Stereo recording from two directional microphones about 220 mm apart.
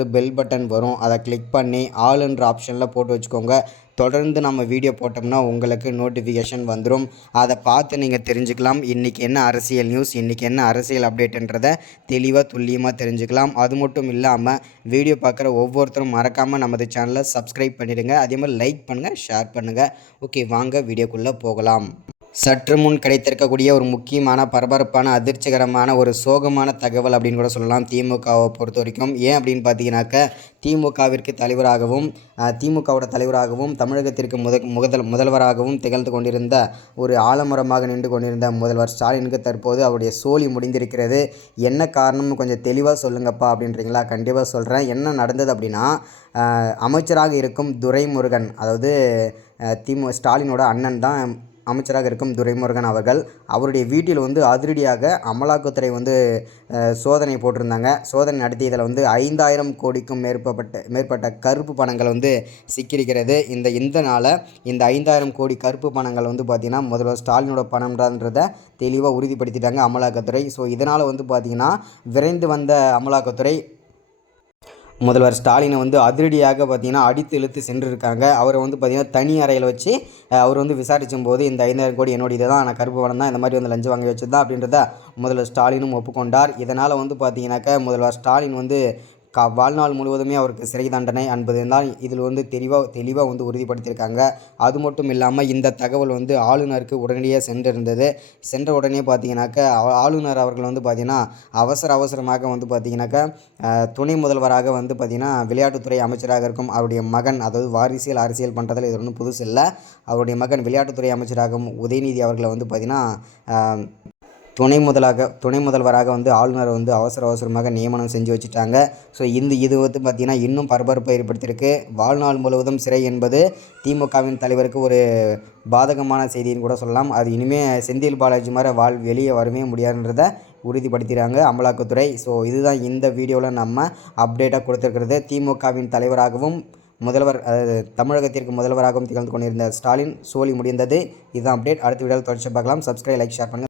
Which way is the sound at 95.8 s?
40° left (ahead or behind).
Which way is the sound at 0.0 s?
25° left (ahead or behind).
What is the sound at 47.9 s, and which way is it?
Speech, 25° left (ahead or behind).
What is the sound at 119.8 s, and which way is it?
A man's voice, 35° left (ahead or behind).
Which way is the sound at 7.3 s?
35° left (ahead or behind).